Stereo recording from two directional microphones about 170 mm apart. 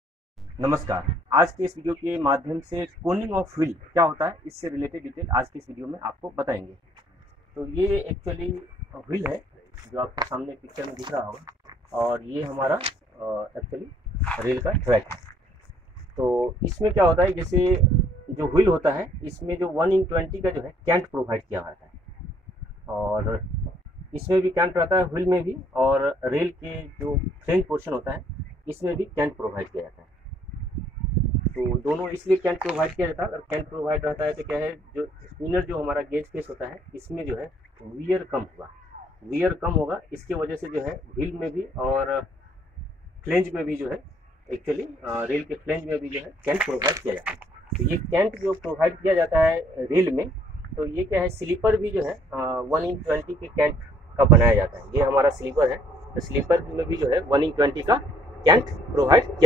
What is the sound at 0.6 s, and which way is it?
Speech, 15° right (ahead or behind).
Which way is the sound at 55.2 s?
20° right (ahead or behind).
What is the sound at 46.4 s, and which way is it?
A woman's voice, 10° right (ahead or behind).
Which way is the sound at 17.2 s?
15° right (ahead or behind).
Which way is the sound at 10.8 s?
25° right (ahead or behind).